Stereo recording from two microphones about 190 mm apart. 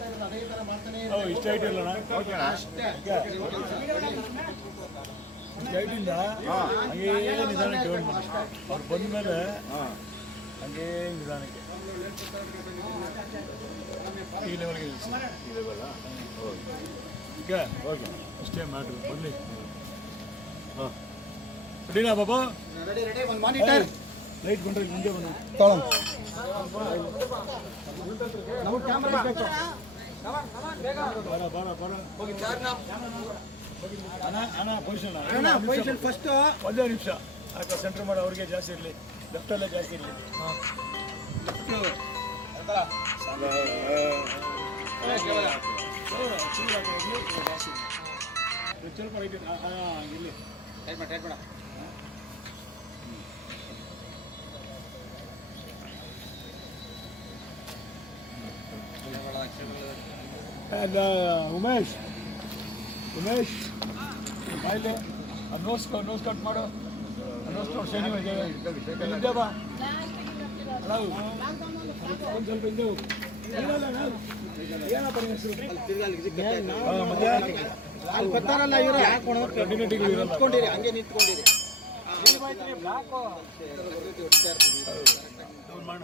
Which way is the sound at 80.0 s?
60° left (ahead or behind).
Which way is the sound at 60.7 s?
20° left (ahead or behind).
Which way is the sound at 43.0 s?
15° left (ahead or behind).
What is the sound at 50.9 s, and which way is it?
Speech, 30° right (ahead or behind).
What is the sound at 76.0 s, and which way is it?
A man's voice, 55° left (ahead or behind).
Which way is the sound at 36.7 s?
5° right (ahead or behind).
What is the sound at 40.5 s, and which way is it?
Speech, 15° left (ahead or behind).